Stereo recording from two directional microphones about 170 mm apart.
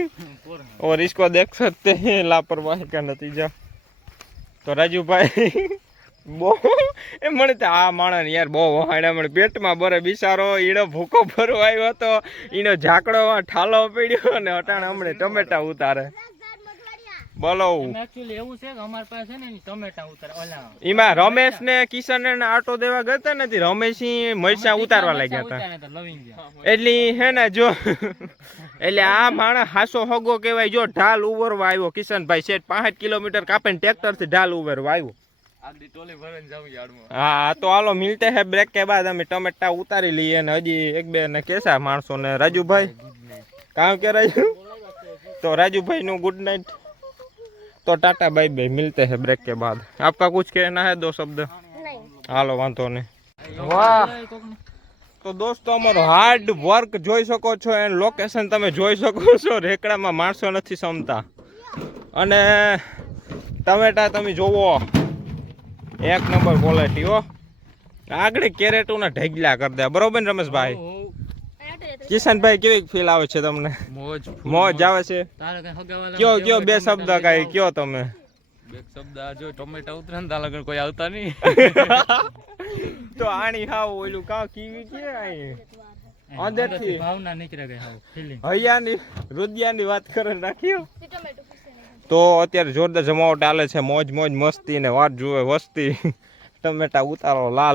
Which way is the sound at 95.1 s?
Centre (ahead or behind).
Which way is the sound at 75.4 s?
70° right (ahead or behind).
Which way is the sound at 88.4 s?
20° left (ahead or behind).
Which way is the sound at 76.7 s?
10° right (ahead or behind).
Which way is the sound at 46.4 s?
20° left (ahead or behind).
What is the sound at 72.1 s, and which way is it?
Speech, 15° right (ahead or behind).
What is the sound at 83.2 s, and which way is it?
Speech, centre (ahead or behind).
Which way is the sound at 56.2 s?
Centre (ahead or behind).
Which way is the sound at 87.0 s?
70° left (ahead or behind).